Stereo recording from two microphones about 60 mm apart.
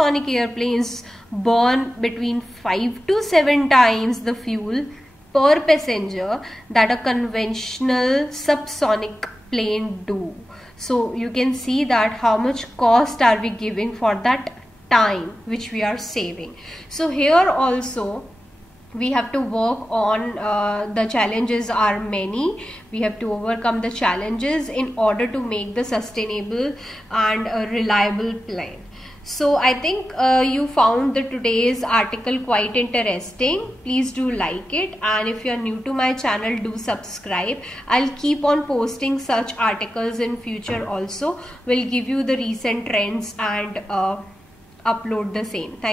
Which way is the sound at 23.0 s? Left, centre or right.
Centre.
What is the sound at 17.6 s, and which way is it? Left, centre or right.
Speech, centre.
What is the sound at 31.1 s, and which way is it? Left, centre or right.
A woman's voice, centre.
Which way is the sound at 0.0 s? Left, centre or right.
Centre.